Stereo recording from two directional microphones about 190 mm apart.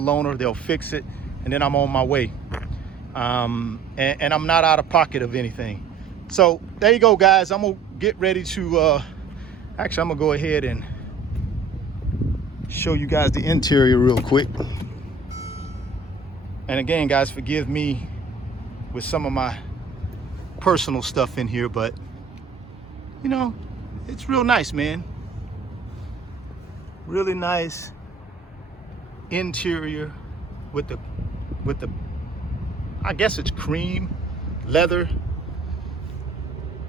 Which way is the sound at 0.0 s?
10° left (ahead or behind).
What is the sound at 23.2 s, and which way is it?
Speech, centre (ahead or behind).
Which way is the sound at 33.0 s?
5° left (ahead or behind).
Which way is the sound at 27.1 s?
15° left (ahead or behind).